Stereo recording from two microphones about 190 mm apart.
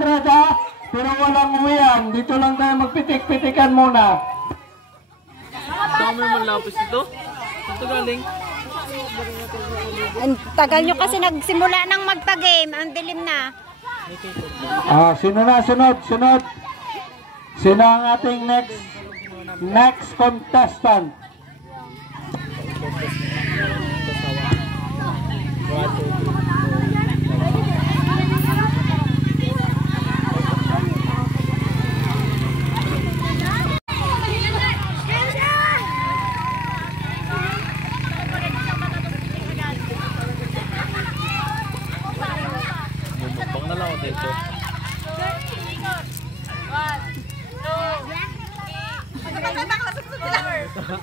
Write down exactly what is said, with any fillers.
Trada, pero walang uwian. Dito lang tayo magpitik-pitikan muna. Dami mo lapis ito? Ito galing? Ang tagal nyo kasi nagsimula ng magpa-game. Ang dilim na. Ah, sino na? Sunod, sunod. Sino ang ating next next contestant?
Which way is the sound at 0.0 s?
55° left (ahead or behind).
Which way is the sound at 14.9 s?
60° left (ahead or behind).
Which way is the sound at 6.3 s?
30° left (ahead or behind).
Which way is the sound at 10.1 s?
20° left (ahead or behind).